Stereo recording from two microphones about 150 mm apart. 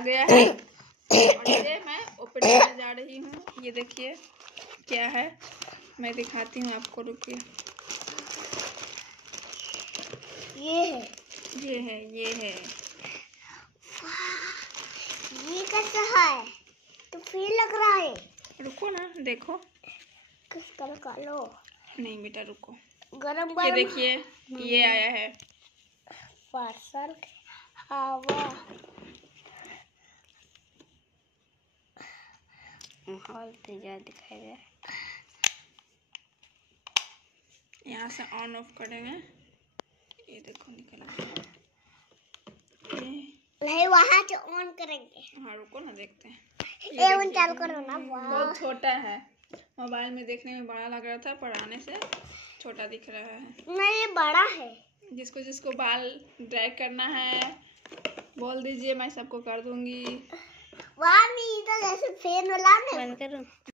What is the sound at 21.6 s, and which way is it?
Speech, 65° right (ahead or behind).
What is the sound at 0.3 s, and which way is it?
Cough, 55° left (ahead or behind).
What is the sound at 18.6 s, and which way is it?
Speech, 55° right (ahead or behind).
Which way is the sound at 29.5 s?
50° left (ahead or behind).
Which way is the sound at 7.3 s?
20° right (ahead or behind).